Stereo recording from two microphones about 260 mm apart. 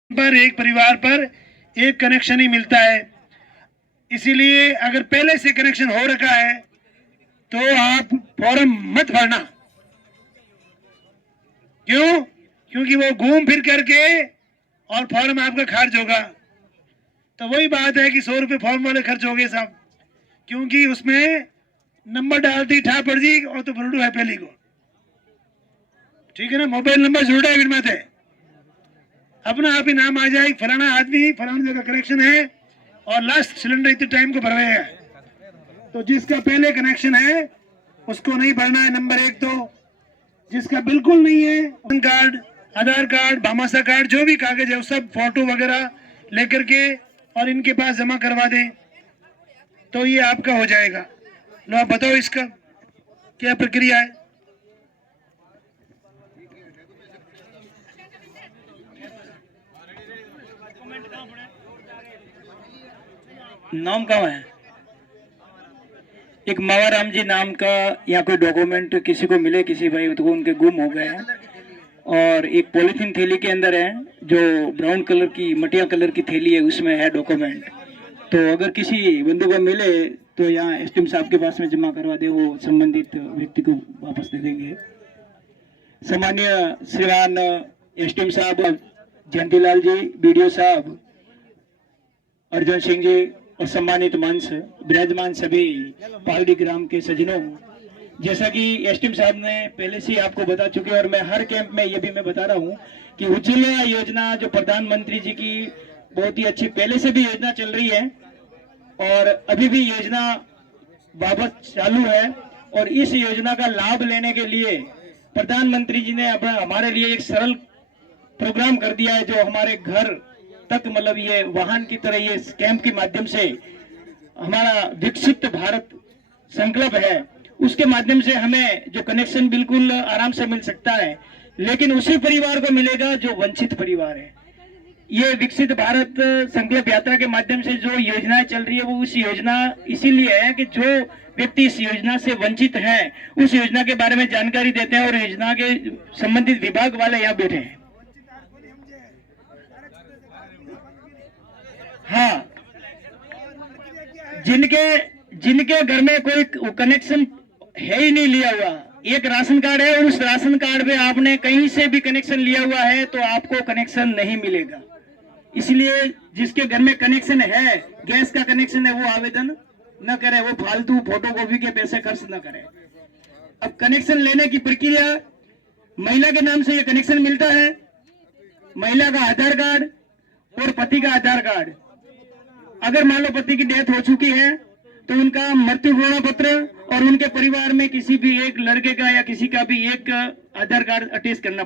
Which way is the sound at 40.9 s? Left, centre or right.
Centre.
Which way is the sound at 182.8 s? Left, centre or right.
Centre.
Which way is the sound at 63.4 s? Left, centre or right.
Centre.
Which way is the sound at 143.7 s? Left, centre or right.
Centre.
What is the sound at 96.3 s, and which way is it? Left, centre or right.
A man's voice, right.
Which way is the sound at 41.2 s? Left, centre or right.
Left.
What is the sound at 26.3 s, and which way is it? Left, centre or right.
A man's voice, centre.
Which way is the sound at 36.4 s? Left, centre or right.
Centre.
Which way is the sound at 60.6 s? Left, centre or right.
Centre.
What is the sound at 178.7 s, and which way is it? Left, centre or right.
A man's voice, centre.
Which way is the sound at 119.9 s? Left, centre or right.
Centre.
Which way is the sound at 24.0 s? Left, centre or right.
Centre.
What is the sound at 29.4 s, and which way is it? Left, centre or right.
A man's voice, centre.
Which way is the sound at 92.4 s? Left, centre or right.
Centre.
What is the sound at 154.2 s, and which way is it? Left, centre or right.
A man's voice, centre.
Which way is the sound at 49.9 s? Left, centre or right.
Centre.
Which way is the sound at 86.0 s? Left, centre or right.
Centre.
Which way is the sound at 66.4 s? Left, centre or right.
Centre.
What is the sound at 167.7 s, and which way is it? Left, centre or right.
A man's voice, centre.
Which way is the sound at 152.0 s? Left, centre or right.
Centre.